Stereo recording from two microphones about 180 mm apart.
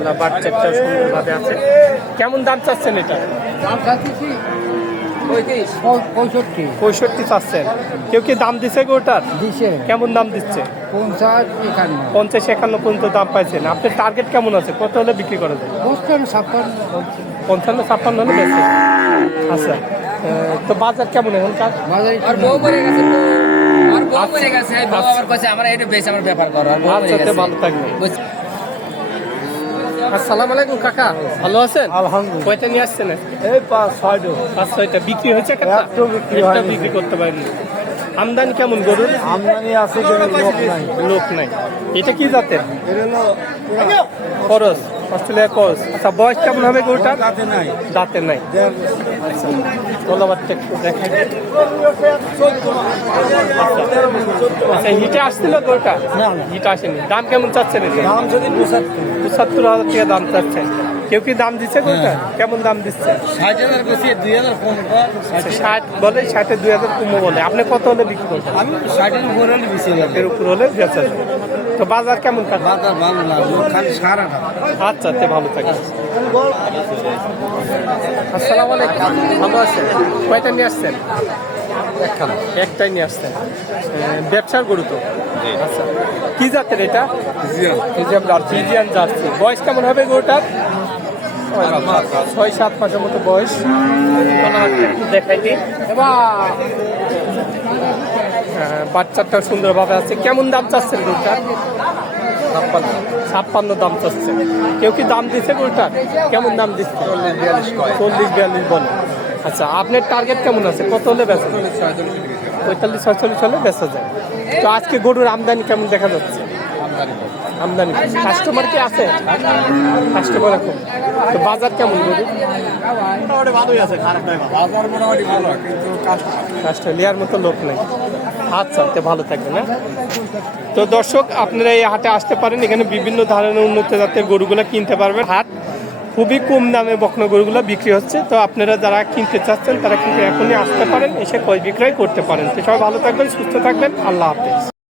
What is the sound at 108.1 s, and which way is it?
Speech, 20° left (ahead or behind).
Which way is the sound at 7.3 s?
5° left (ahead or behind).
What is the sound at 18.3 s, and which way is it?
Livestock, 10° right (ahead or behind).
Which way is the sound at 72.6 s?
70° left (ahead or behind).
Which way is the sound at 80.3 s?
20° left (ahead or behind).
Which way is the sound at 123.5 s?
65° right (ahead or behind).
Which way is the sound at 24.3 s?
65° left (ahead or behind).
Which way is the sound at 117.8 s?
15° left (ahead or behind).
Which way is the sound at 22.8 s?
20° right (ahead or behind).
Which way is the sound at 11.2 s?
60° right (ahead or behind).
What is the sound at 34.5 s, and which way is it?
Speech, 35° left (ahead or behind).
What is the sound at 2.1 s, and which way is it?
Speech, 15° left (ahead or behind).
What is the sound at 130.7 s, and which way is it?
Speech, centre (ahead or behind).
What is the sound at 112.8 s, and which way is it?
Speech, 10° left (ahead or behind).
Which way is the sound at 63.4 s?
75° left (ahead or behind).